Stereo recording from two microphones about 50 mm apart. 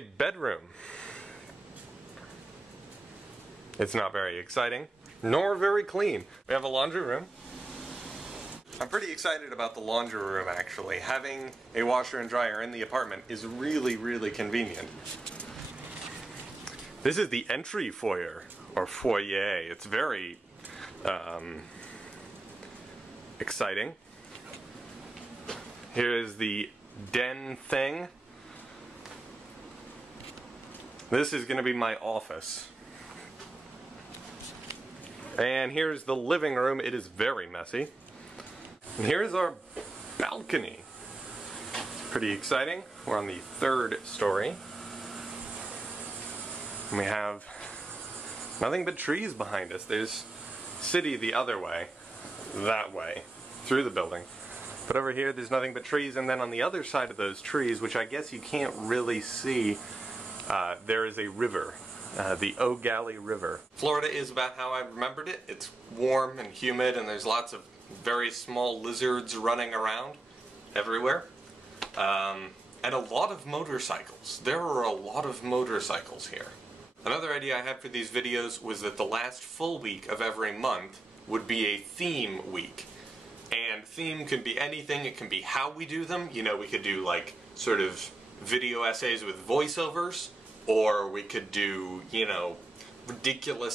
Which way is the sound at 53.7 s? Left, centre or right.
Centre.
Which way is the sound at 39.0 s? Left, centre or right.
Centre.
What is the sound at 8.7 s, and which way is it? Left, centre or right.
Speech, centre.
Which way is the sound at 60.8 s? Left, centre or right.
Right.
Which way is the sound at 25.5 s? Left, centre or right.
Centre.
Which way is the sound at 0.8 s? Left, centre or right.
Centre.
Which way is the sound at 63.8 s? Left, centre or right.
Centre.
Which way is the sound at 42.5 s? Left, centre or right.
Centre.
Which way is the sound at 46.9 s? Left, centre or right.
Centre.